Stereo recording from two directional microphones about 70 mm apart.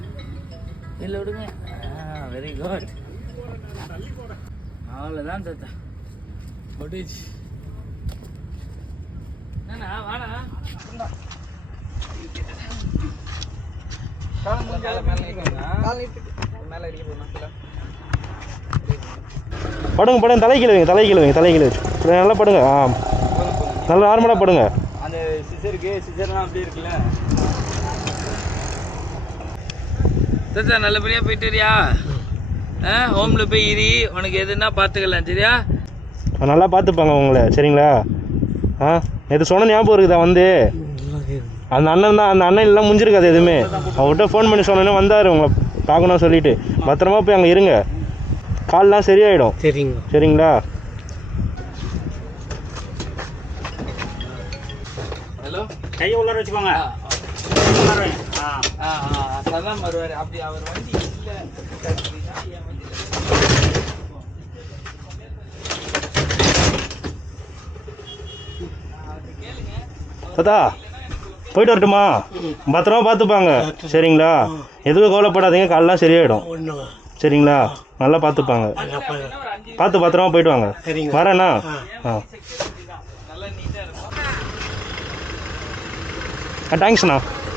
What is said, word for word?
இல்லை விடுங்க. Very good. அவ்வளோதான் தாத்தா முடிச்சு. என்னண்ணா வாடா படுங்க படுங்க. தலை கீழே வைங்க, தலை கீழே வைங்க, தலை கீழே வச்சு நல்லா படுங்க. ஆ நல்லா நார்மலாக படுங்க. அந்த சிசருக்கு சிசர்லாம் அப்படி இருக்குல்ல தாத்தா. நல்லபடியாக போயிட்டுறியா? ஆ ஹோமில் போய் இரி, உனக்கு எதுன்னா பார்த்துக்கலாம் சரியா? நல்லா பார்த்துப்பாங்க உங்களை சரிங்களா? ஆ நேற்று சொன்ன ஞாபகம் இருக்குதா? வந்து அந்த அண்ணன் தான், அந்த அண்ணன் எல்லாம் முடிஞ்சிருக்காது எதுவுமே. அவங்ககிட்ட ஃபோன் பண்ணி சொன்னோன்னே வந்தார் உங்களை பார்க்கணும்னு சொல்லிட்டு. பத்திரமா போய் அங்கே இருங்க, கால்லாம் சரியாயிடும் சரிங்க சரிங்களா? ஹலோ, கையை உள்ளார வச்சுக்கோங்க. ஆ ஆ சலாம் வருவார். அப்படி அவர் வண்டி இல்லை. தாத்தா போயிட்டு வரட்டுமா? பத்திரமா பார்த்துப்பாங்க சரிங்களா? எதுவும் கவலைப்படாதீங்க, காலெலாம் சரியாயிடும் சரிங்களா? நல்லா பார்த்துப்பாங்க. பார்த்து பத்திரமா போயிட்டு வாங்க. வரேண்ணா. ஆ தேங்க்ஸ்ண்ணா.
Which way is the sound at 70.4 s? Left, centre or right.
Centre.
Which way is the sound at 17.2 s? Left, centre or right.
Centre.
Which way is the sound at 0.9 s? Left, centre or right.
Left.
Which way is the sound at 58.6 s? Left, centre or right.
Right.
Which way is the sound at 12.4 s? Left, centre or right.
Centre.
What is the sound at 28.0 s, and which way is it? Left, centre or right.
Vehicle, centre.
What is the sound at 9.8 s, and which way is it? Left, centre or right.
Speech, centre.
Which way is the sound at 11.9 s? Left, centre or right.
Right.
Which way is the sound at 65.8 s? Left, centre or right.
Centre.